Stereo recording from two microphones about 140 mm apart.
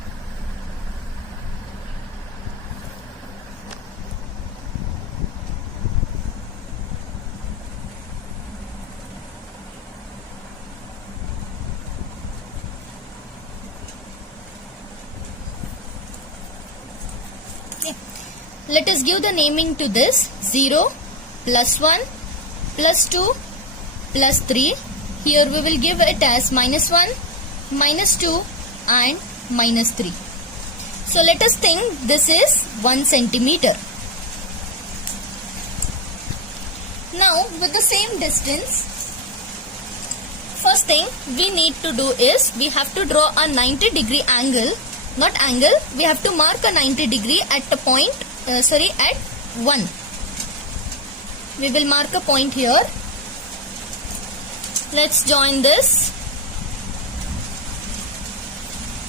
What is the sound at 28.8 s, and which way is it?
A woman's voice, 70° left (ahead or behind).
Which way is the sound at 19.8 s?
60° left (ahead or behind).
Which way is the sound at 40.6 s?
55° left (ahead or behind).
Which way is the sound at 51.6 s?
60° left (ahead or behind).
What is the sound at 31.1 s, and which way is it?
A woman's voice, 60° left (ahead or behind).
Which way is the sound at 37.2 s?
60° left (ahead or behind).